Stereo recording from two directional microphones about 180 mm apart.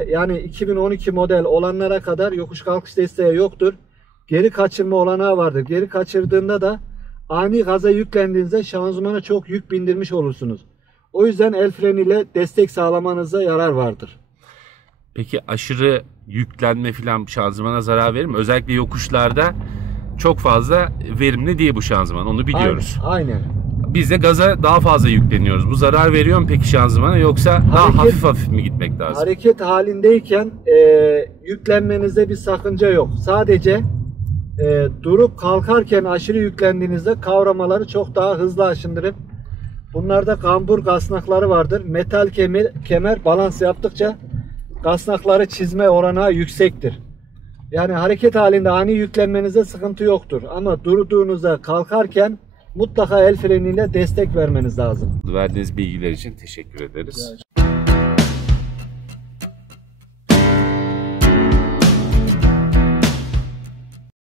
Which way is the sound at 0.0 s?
10° right (ahead or behind).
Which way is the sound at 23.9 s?
45° right (ahead or behind).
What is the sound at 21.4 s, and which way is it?
Speech, 45° right (ahead or behind).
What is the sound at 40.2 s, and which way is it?
Speech, 10° right (ahead or behind).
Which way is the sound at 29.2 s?
10° right (ahead or behind).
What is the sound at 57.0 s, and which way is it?
Speech, 50° right (ahead or behind).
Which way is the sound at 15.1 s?
45° right (ahead or behind).